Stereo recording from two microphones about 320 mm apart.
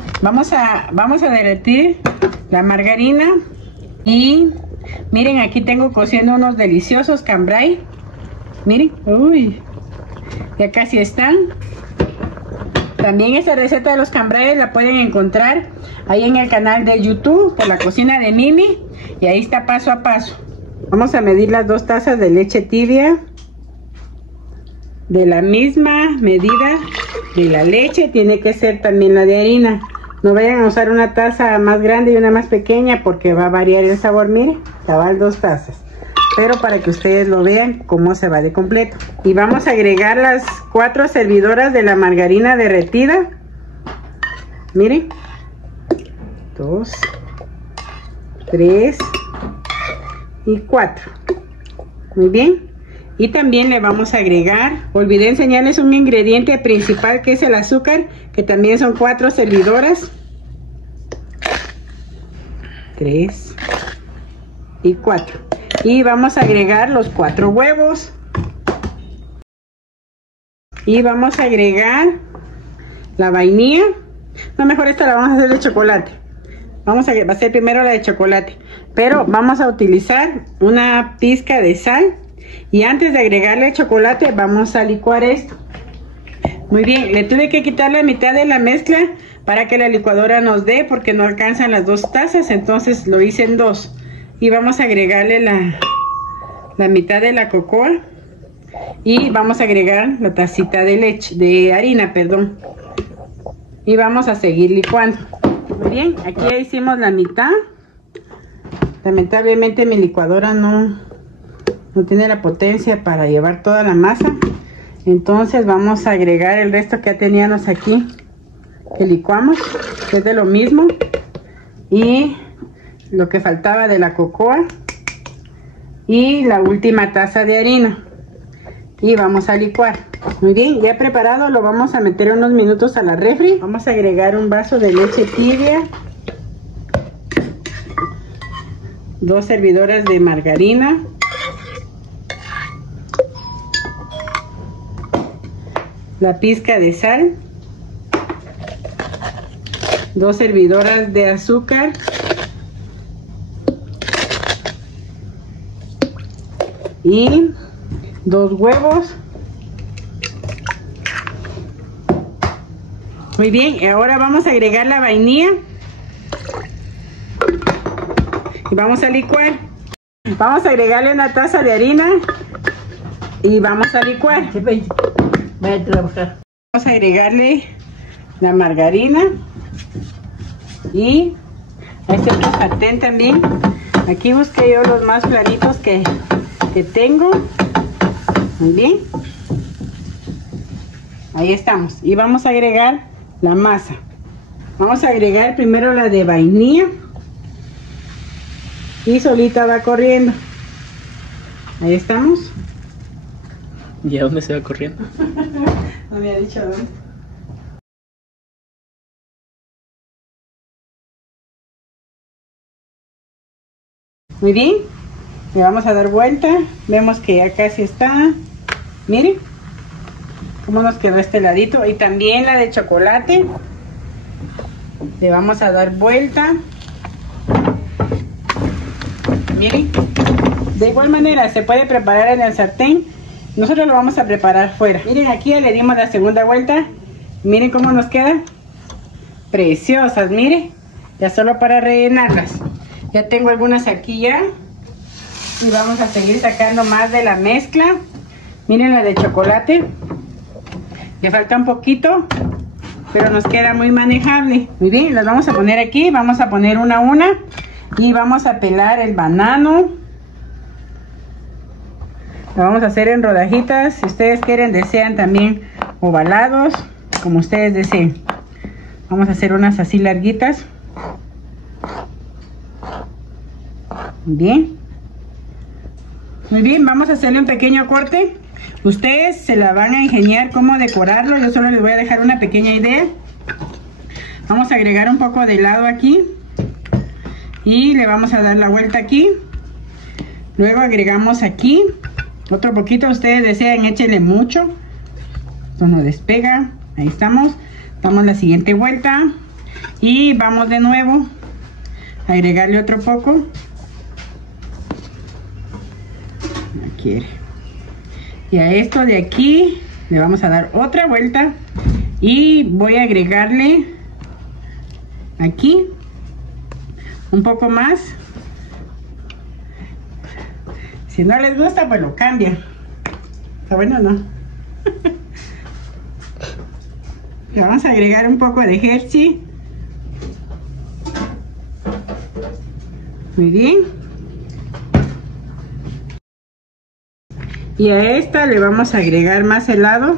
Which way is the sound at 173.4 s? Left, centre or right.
Centre.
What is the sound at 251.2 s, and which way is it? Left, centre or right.
Speech, left.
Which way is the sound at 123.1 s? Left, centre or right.
Centre.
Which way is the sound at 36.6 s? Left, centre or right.
Centre.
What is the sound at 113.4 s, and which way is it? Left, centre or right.
Speech, centre.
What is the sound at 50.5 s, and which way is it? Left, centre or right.
A woman's voice, centre.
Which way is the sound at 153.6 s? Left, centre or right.
Centre.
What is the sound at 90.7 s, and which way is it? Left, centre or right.
Speech, centre.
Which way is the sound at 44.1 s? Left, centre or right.
Centre.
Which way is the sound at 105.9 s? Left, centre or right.
Centre.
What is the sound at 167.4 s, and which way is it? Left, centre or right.
Music, centre.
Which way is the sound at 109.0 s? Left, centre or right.
Centre.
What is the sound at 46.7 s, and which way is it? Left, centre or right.
Speech, centre.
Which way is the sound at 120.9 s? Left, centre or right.
Centre.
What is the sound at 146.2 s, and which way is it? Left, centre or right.
Speech, centre.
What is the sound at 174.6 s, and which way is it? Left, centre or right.
Speech, centre.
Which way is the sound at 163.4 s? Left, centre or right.
Centre.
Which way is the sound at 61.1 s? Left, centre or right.
Centre.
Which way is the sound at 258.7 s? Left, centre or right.
Centre.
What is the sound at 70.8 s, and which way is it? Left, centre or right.
A woman's voice, centre.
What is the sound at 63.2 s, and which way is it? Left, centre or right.
Speech, centre.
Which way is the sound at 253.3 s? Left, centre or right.
Left.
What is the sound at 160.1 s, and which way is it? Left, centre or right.
Biting, centre.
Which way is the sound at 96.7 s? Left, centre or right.
Right.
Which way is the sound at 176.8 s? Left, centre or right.
Left.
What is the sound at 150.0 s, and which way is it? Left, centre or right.
Speech, centre.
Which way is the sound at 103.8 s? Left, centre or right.
Centre.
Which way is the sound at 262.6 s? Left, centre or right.
Centre.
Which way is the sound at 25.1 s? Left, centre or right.
Centre.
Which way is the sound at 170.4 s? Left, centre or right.
Centre.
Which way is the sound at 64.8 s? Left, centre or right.
Centre.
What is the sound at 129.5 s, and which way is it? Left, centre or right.
Speech, centre.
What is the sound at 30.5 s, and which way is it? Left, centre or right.
Speech, centre.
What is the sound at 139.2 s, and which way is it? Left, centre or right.
Speech, centre.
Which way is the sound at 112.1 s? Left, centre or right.
Centre.